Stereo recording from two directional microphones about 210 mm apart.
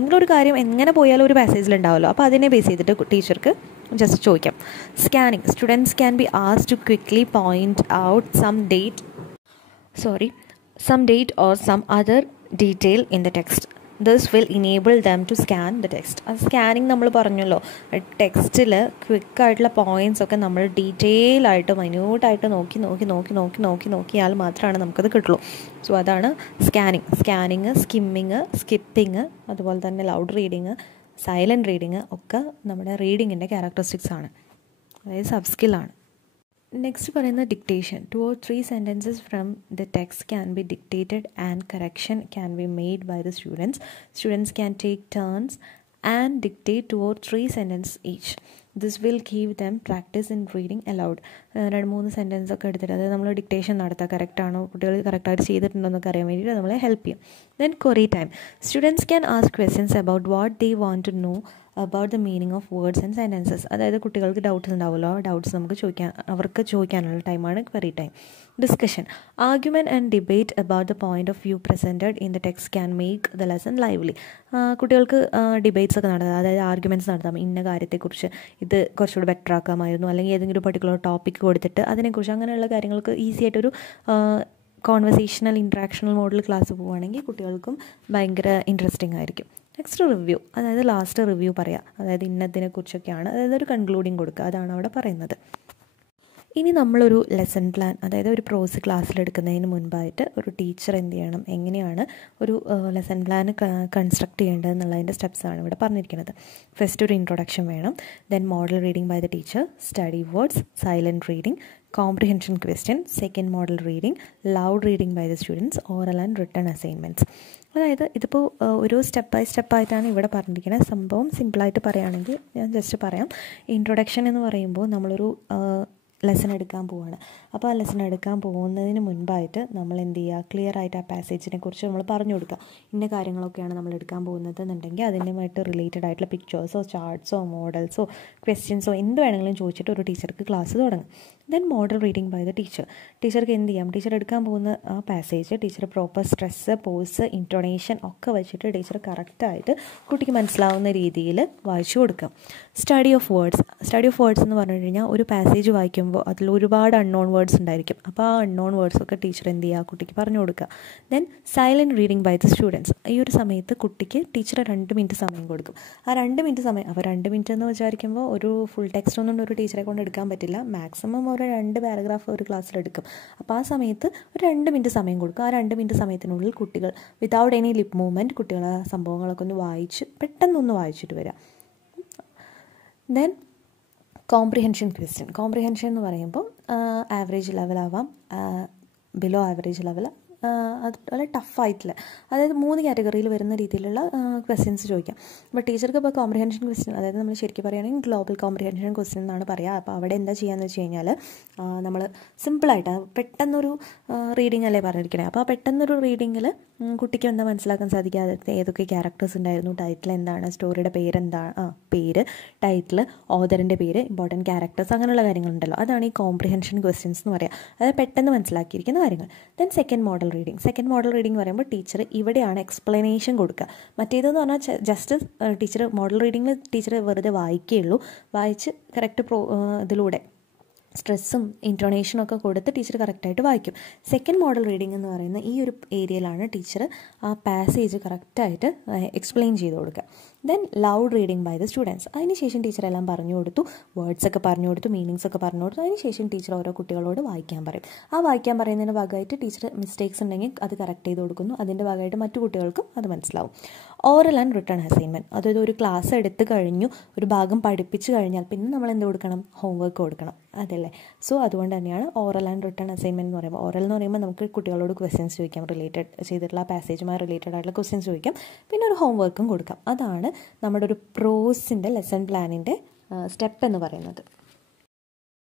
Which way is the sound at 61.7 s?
25° left (ahead or behind).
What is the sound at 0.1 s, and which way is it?
A woman's voice, 40° left (ahead or behind).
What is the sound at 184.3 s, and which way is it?
A woman's voice, 25° left (ahead or behind).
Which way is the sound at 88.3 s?
45° left (ahead or behind).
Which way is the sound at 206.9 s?
30° left (ahead or behind).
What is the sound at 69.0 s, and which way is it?
Speech, 35° left (ahead or behind).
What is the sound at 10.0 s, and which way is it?
A woman's voice, 50° left (ahead or behind).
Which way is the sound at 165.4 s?
25° left (ahead or behind).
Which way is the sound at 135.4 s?
40° left (ahead or behind).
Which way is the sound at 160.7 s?
35° left (ahead or behind).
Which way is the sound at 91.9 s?
45° left (ahead or behind).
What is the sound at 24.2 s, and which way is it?
A woman's voice, 40° left (ahead or behind).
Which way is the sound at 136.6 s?
30° left (ahead or behind).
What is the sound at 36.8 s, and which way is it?
A woman's voice, 35° left (ahead or behind).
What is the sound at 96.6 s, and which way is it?
A woman's voice, 35° left (ahead or behind).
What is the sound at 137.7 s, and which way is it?
Speech, 35° left (ahead or behind).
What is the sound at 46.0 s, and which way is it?
Speech, 40° left (ahead or behind).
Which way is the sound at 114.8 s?
50° left (ahead or behind).